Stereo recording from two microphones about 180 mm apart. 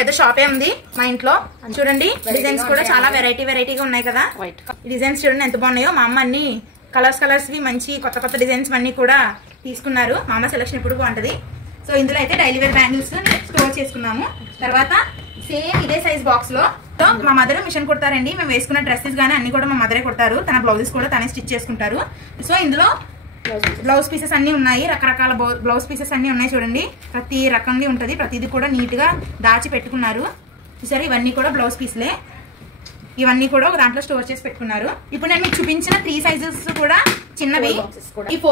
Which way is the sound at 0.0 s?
75° right (ahead or behind).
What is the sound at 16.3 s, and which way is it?
A woman's voice, 55° right (ahead or behind).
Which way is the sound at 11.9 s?
55° right (ahead or behind).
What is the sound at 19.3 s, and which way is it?
A woman's voice, 50° right (ahead or behind).